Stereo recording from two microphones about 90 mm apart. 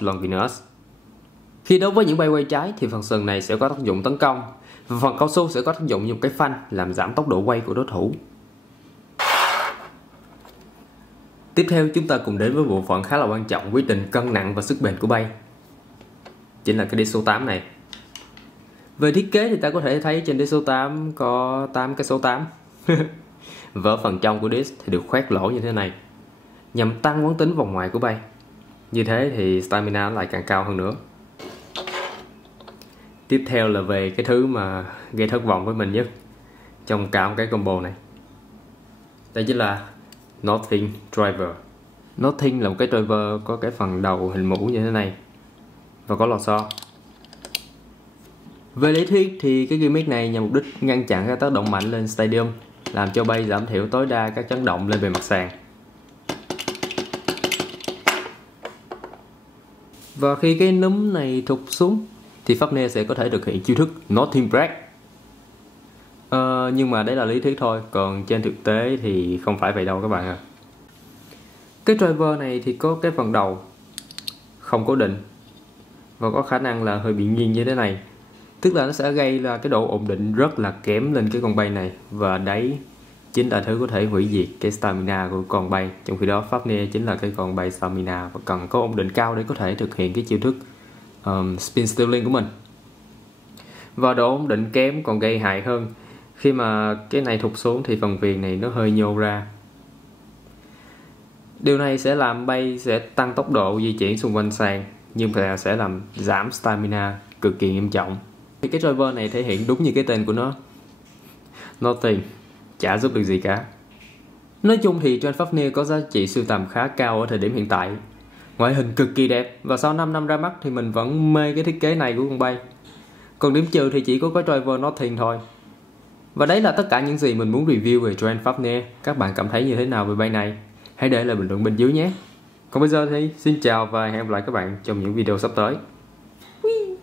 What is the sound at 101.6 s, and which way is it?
Speech, 30° left (ahead or behind).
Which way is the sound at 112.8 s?
20° left (ahead or behind).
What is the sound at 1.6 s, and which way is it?
Speech, 30° left (ahead or behind).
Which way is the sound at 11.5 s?
25° left (ahead or behind).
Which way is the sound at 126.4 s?
30° left (ahead or behind).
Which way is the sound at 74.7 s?
15° left (ahead or behind).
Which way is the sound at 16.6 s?
15° left (ahead or behind).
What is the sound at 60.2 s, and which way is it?
Speech, 15° left (ahead or behind).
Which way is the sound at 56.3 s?
5° right (ahead or behind).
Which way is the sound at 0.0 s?
25° left (ahead or behind).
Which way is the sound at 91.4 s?
35° left (ahead or behind).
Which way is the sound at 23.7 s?
30° left (ahead or behind).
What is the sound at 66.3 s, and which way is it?
Speech, 25° left (ahead or behind).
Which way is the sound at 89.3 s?
40° left (ahead or behind).